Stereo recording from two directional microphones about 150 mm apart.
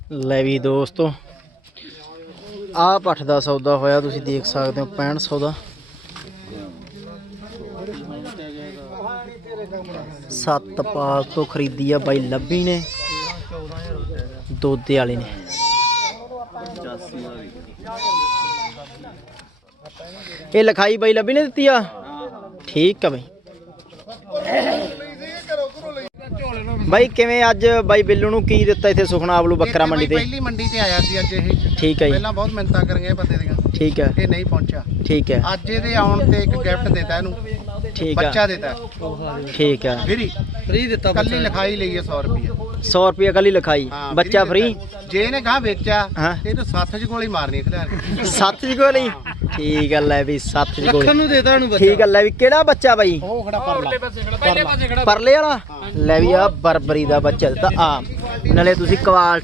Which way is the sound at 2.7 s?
10° left (ahead or behind).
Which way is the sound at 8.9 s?
80° right.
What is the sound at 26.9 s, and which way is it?
Speech, centre (ahead or behind).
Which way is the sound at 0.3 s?
5° left (ahead or behind).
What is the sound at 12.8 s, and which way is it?
Goat, 15° right (ahead or behind).